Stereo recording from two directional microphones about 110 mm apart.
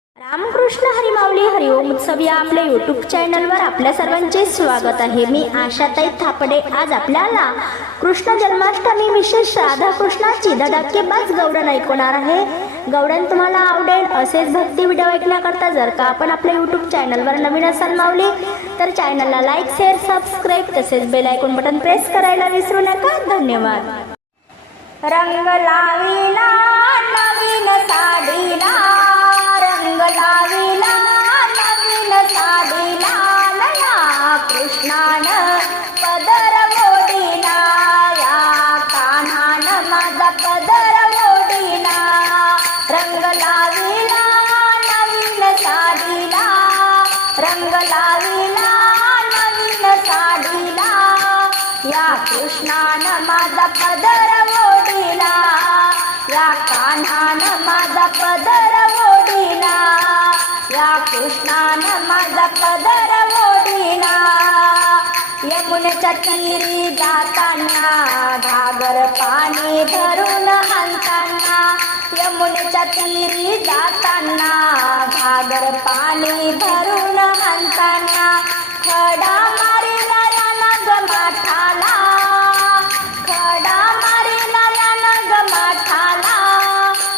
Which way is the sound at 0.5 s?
45° left (ahead or behind).